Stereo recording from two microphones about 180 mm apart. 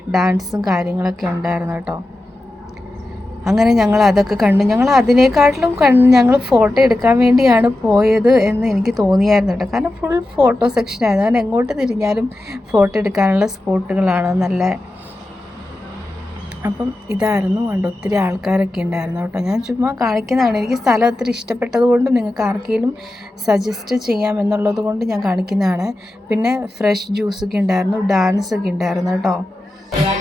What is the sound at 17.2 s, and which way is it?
A woman's voice, 5° right (ahead or behind).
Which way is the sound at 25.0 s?
Centre (ahead or behind).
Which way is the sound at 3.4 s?
Centre (ahead or behind).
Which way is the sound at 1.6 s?
15° right (ahead or behind).